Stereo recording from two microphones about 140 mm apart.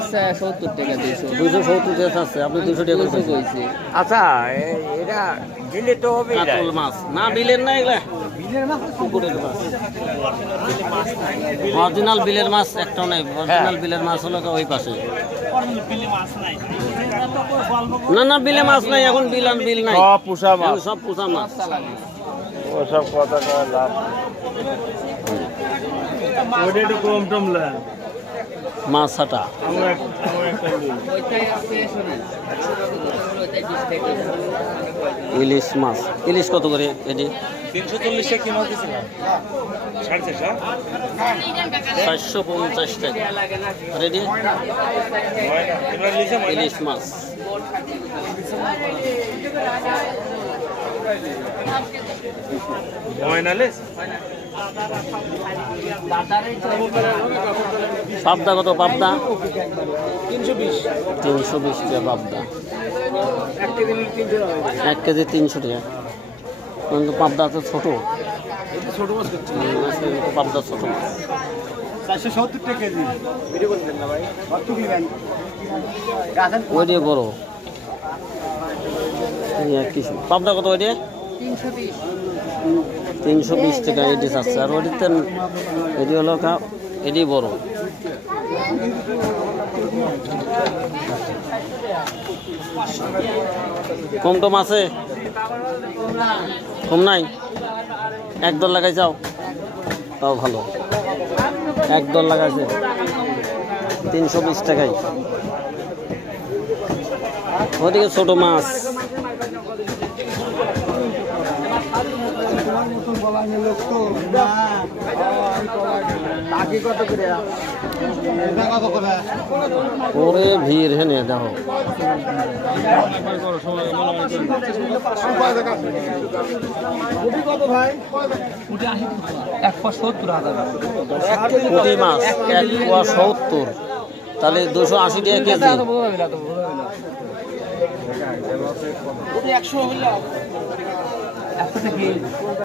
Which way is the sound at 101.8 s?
30° right (ahead or behind).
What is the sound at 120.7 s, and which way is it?
A man's voice, 20° right (ahead or behind).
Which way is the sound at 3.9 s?
25° right (ahead or behind).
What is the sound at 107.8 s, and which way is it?
A man's voice, 40° right (ahead or behind).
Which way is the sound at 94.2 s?
5° right (ahead or behind).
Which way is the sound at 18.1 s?
5° right (ahead or behind).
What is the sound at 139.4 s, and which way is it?
Speech, 40° right (ahead or behind).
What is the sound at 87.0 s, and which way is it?
A man's voice, 10° right (ahead or behind).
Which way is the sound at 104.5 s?
25° right (ahead or behind).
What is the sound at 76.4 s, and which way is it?
A man's voice, 5° right (ahead or behind).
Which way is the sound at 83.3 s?
20° right (ahead or behind).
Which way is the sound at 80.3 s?
10° right (ahead or behind).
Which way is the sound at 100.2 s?
20° right (ahead or behind).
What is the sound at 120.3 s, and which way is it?
Speech, 35° right (ahead or behind).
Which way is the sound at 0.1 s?
30° right (ahead or behind).